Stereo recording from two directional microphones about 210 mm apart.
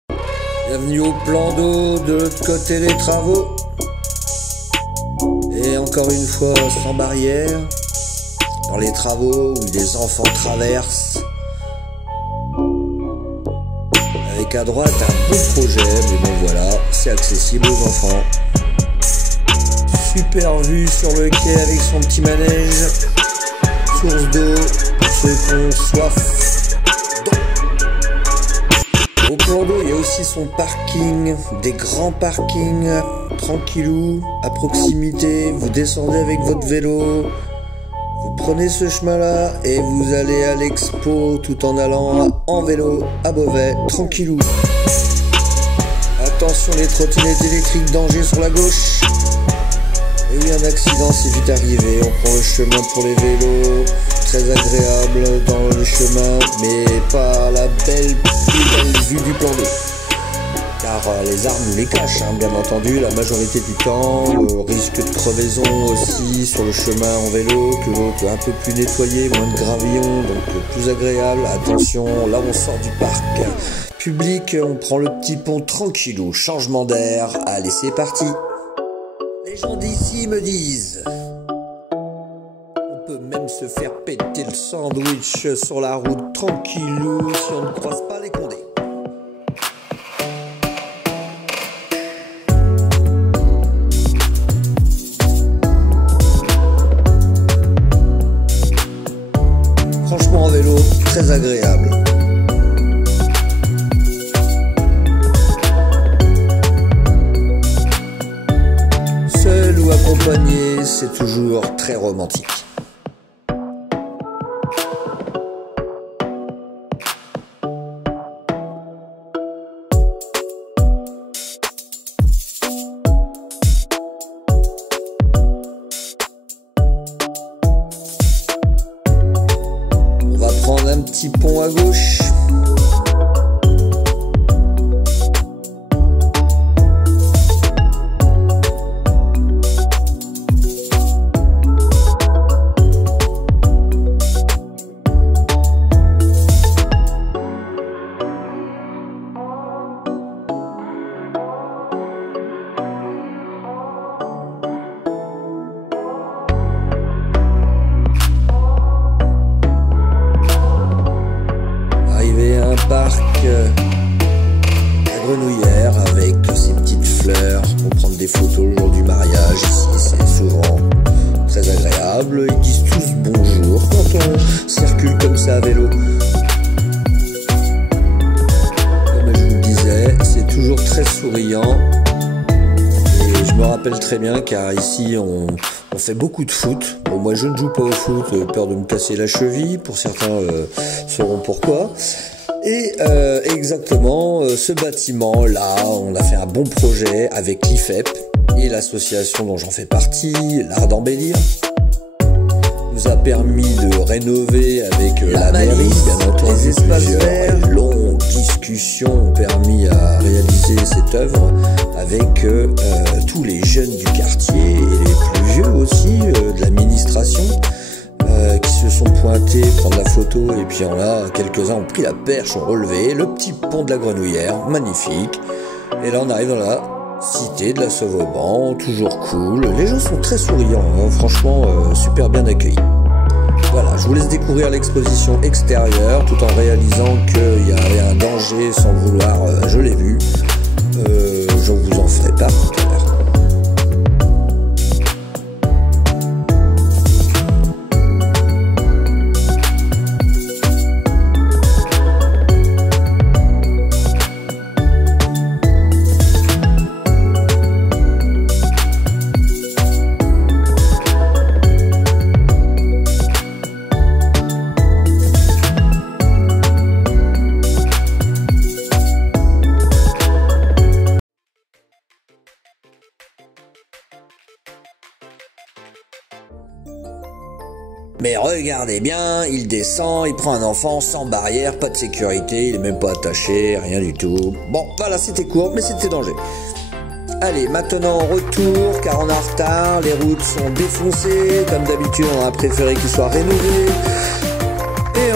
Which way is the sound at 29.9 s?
20° right (ahead or behind).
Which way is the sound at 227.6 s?
15° right (ahead or behind).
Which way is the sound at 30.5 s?
20° right (ahead or behind).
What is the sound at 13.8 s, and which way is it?
Music, centre (ahead or behind).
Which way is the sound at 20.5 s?
20° right (ahead or behind).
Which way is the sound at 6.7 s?
25° right (ahead or behind).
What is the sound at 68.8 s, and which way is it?
Music, centre (ahead or behind).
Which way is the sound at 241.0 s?
Centre (ahead or behind).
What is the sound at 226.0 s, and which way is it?
Speech, 15° right (ahead or behind).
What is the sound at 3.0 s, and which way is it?
Music, 25° right (ahead or behind).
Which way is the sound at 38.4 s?
20° right (ahead or behind).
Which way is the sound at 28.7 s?
Centre (ahead or behind).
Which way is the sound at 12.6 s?
Centre (ahead or behind).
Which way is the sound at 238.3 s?
20° right (ahead or behind).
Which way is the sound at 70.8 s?
15° right (ahead or behind).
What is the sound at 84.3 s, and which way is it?
Speech, 15° right (ahead or behind).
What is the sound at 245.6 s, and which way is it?
Music, centre (ahead or behind).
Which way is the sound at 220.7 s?
20° right (ahead or behind).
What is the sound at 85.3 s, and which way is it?
Speech, 15° right (ahead or behind).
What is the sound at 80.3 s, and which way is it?
Speech, 15° right (ahead or behind).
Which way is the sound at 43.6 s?
20° right (ahead or behind).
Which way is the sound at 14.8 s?
Centre (ahead or behind).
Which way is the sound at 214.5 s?
15° right (ahead or behind).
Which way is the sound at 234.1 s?
15° right (ahead or behind).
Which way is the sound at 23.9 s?
20° right (ahead or behind).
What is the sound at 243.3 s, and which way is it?
Music, centre (ahead or behind).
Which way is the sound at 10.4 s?
20° right (ahead or behind).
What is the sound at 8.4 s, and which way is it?
Music, centre (ahead or behind).